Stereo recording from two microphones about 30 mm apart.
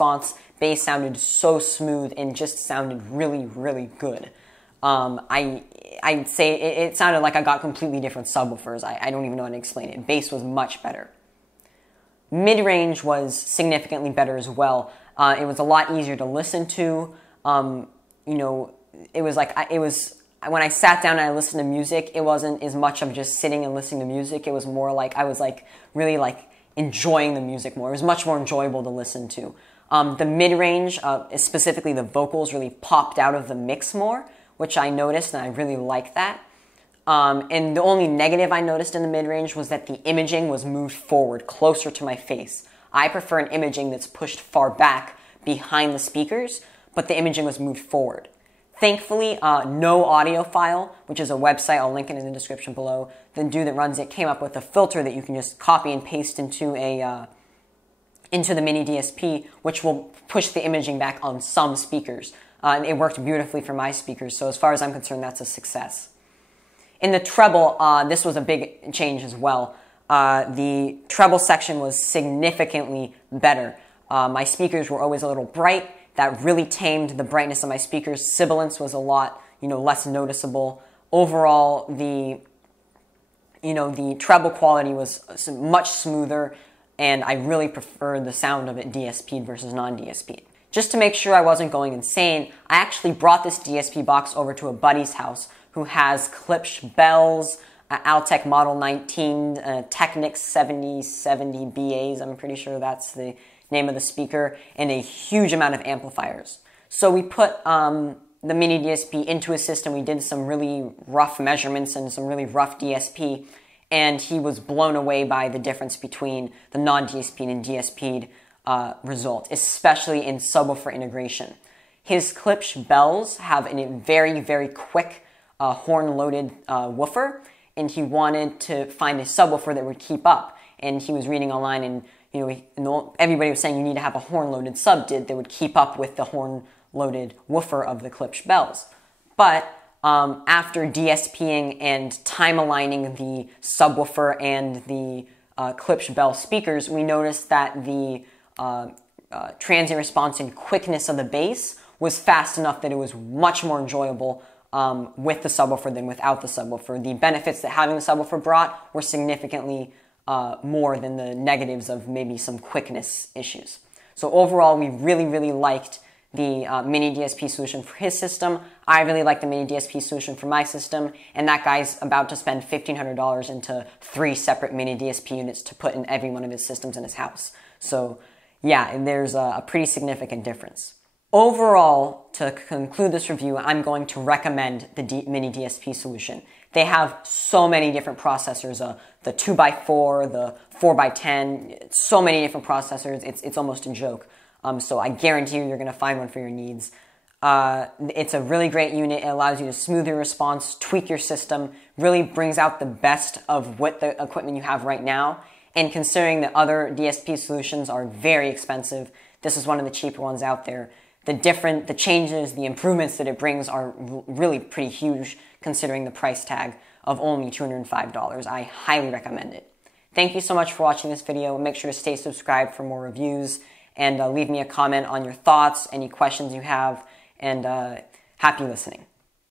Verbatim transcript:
Thoth's bass sounded so smooth and just sounded really, really good. Um, I, I'd say it, it sounded like I got completely different subwoofers. I, I don't even know how to explain it. Bass was much better. Mid-range was significantly better as well. Uh, it was a lot easier to listen to. Um, you know, it was like, it was, when I sat down and I listened to music, it wasn't as much of just sitting and listening to music. It was more like, I was like, really like enjoying the music more. It was much more enjoyable to listen to. Um, the mid-range, uh, specifically the vocals, really popped out of the mix more, which I noticed, and I really liked that. Um, and the only negative I noticed in the mid-range was that the imaging was moved forward, closer to my face. I prefer an imaging that's pushed far back behind the speakers, but the imaging was moved forward. Thankfully, uh, No Audiophile, which is a website, I'll link it in the description below, the dude that runs it came up with a filter that you can just copy and paste into a uh, into the mini D S P, which will push the imaging back on some speakers. Uh, and it worked beautifully for my speakers, so as far as I'm concerned, that's a success. In the treble, uh, this was a big change as well. Uh, the treble section was significantly better. Uh, my speakers were always a little bright. That really tamed the brightness of my speakers. Sibilance was a lot, you know, less noticeable. Overall, the, you know, the treble quality was much smoother, and I really preferred the sound of it D S P'd versus non-D S P'd. Just to make sure I wasn't going insane, I actually brought this D S P box over to a buddy's house who has Klipsch bells, uh, Altec Model nineteen, uh, Technics seventy seventy B As, I'm pretty sure that's the name of the speaker, and a huge amount of amplifiers. So we put um, the mini D S P into his system. We did some really rough measurements and some really rough D S P, and he was blown away by the difference between the non-D S P'd and D S P'd uh, result, especially in subwoofer integration. His Klipsch bells have a very, very quick uh, horn-loaded uh, woofer, and he wanted to find a subwoofer that would keep up. And he was reading online, and you know, he, everybody was saying you need to have a horn-loaded sub did that would keep up with the horn-loaded woofer of the Klipsch bells. But um, after DSPing and time-aligning the subwoofer and the uh, Klipsch bell speakers, we noticed that the uh, uh, transient response and quickness of the bass was fast enough that it was much more enjoyable um, with the subwoofer than without the subwoofer. The benefits that having the subwoofer brought were significantly uh, more than the negatives of maybe some quickness issues. So overall, we really, really liked the uh, mini D S P solution for his system. I really like the mini D S P solution for my system, and that guy's about to spend fifteen hundred dollars into three separate mini D S P units to put in every one of his systems in his house. So yeah, there's a, a pretty significant difference. Overall, to conclude this review, I'm going to recommend the D mini D S P solution. They have so many different processors, uh, the two by four, the four by ten, so many different processors, it's, it's almost a joke. Um, so I guarantee you you're going to find one for your needs. Uh, it's a really great unit. It allows you to smooth your response, tweak your system, really brings out the best of what the equipment you have right now. And considering that other D S P solutions are very expensive, this is one of the cheaper ones out there. The different, the changes, the improvements that it brings are really pretty huge considering the price tag of only two hundred five dollars. I highly recommend it. Thank you so much for watching this video. Make sure to stay subscribed for more reviews, and uh, leave me a comment on your thoughts, any questions you have, and uh, happy listening.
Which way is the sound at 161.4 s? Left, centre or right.
Centre.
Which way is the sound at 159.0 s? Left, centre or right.
Centre.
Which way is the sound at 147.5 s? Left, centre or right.
Centre.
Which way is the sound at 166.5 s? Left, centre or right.
Centre.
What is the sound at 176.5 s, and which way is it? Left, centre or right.
Speech, right.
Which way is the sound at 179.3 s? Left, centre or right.
Centre.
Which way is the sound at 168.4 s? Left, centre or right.
Centre.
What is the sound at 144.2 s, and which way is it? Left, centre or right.
Speech, centre.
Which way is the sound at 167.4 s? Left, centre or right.
Right.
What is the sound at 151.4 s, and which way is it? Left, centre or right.
Speech, right.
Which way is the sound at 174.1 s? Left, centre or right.
Centre.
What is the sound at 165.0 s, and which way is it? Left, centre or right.
Speech, centre.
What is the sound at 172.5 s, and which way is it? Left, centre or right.
A woman's voice, centre.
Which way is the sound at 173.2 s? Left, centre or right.
Right.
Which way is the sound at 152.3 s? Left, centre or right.
Centre.